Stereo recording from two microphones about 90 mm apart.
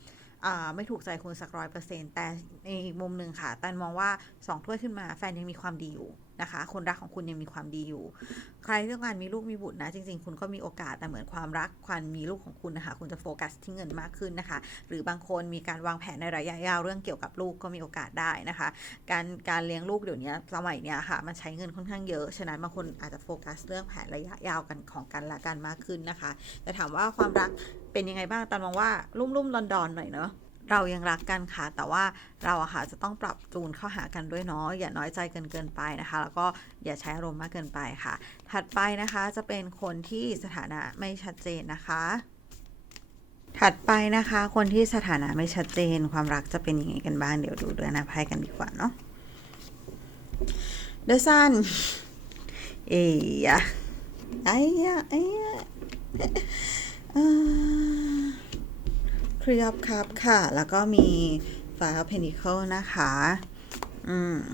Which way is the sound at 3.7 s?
30° left (ahead or behind).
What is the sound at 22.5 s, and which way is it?
A woman's voice, 25° left (ahead or behind).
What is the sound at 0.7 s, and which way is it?
Speech, 30° left (ahead or behind).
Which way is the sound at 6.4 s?
10° left (ahead or behind).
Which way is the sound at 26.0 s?
60° left (ahead or behind).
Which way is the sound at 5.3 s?
30° left (ahead or behind).